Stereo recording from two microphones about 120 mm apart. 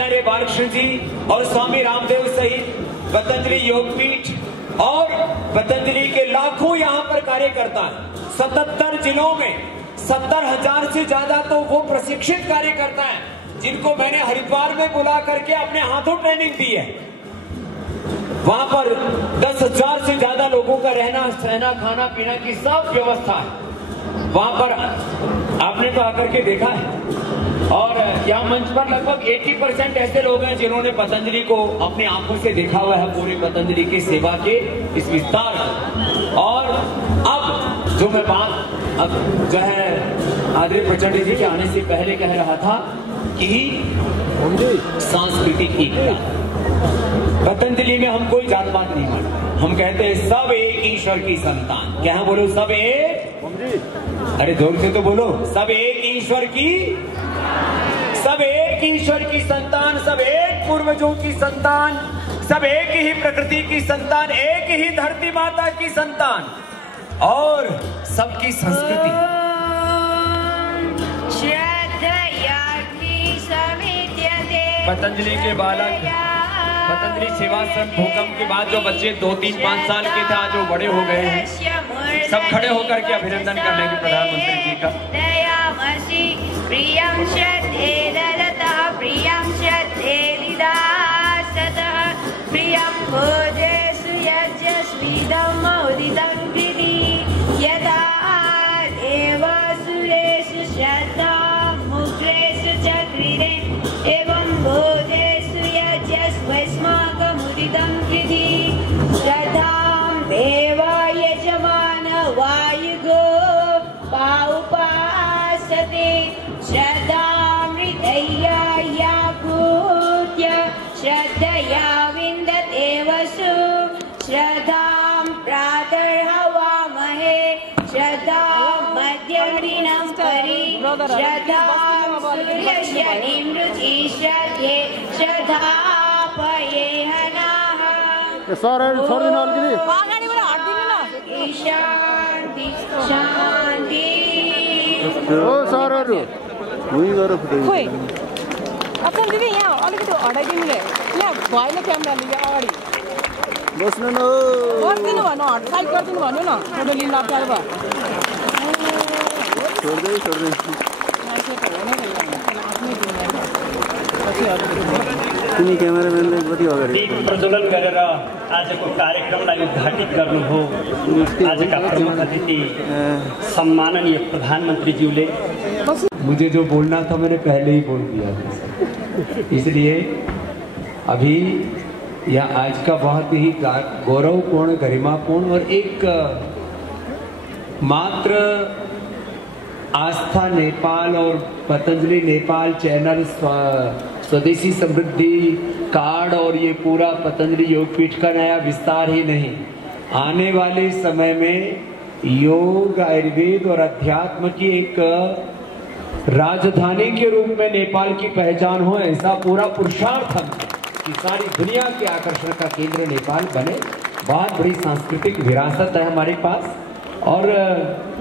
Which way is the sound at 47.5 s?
55° right (ahead or behind).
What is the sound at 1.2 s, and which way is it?
A man's voice, 50° right (ahead or behind).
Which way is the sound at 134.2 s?
45° right (ahead or behind).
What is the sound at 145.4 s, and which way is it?
Speech, 45° left (ahead or behind).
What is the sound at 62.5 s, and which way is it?
Speech, 5° right (ahead or behind).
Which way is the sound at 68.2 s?
20° left (ahead or behind).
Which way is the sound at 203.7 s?
50° right (ahead or behind).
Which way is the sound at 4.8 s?
50° right (ahead or behind).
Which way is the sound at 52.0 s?
50° right (ahead or behind).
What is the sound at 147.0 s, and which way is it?
A man's voice, 30° right (ahead or behind).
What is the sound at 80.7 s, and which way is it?
Speech, 5° left (ahead or behind).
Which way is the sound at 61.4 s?
20° right (ahead or behind).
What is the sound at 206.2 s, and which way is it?
A man's voice, 50° right (ahead or behind).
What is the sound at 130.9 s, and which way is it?
A man's voice, 50° right (ahead or behind).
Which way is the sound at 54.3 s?
55° right (ahead or behind).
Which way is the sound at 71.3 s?
25° left (ahead or behind).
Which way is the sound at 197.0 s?
50° right (ahead or behind).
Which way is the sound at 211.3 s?
45° right (ahead or behind).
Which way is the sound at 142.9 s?
45° right (ahead or behind).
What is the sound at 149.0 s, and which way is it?
Speech, 55° right (ahead or behind).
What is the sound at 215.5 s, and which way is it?
A man's voice, 50° right (ahead or behind).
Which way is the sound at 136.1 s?
50° right (ahead or behind).